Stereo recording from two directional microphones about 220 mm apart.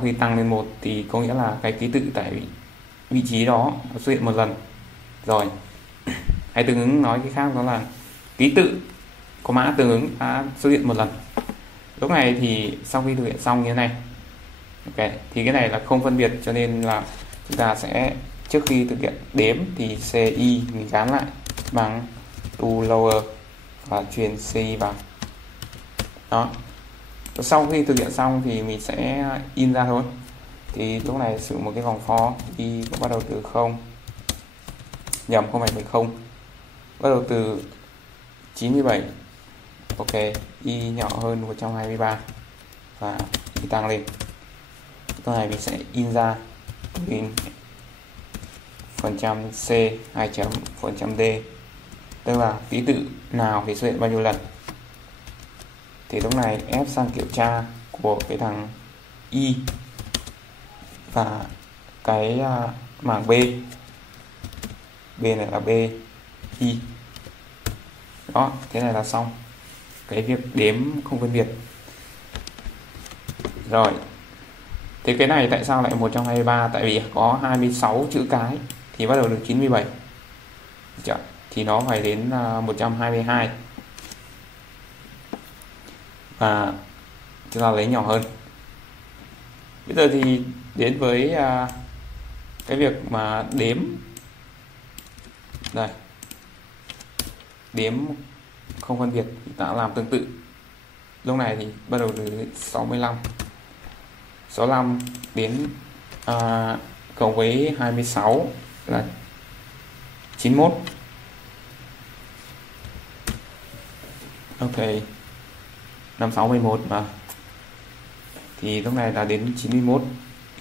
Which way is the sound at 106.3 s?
15° right (ahead or behind).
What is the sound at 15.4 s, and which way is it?
Speech, 5° right (ahead or behind).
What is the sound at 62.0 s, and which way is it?
Speech, 10° right (ahead or behind).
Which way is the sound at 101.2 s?
20° right (ahead or behind).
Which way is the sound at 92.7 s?
15° right (ahead or behind).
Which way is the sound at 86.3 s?
15° right (ahead or behind).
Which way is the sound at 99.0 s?
15° right (ahead or behind).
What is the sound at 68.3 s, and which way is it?
Speech, 15° right (ahead or behind).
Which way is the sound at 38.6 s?
10° right (ahead or behind).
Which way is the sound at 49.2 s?
10° right (ahead or behind).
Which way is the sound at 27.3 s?
10° right (ahead or behind).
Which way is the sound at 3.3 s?
10° right (ahead or behind).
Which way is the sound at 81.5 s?
15° right (ahead or behind).